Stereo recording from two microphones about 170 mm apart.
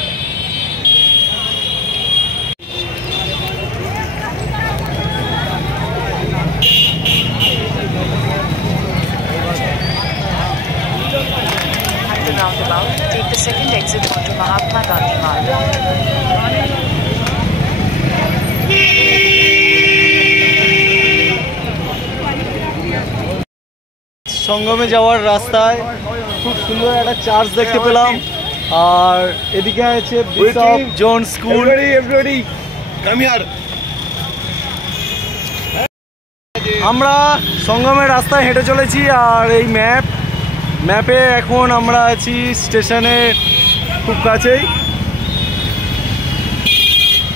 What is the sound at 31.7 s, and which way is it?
A man's voice, 70° right (ahead or behind).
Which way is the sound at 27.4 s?
5° left (ahead or behind).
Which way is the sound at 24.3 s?
Centre (ahead or behind).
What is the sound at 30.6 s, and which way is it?
Speech, 5° right (ahead or behind).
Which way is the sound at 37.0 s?
10° right (ahead or behind).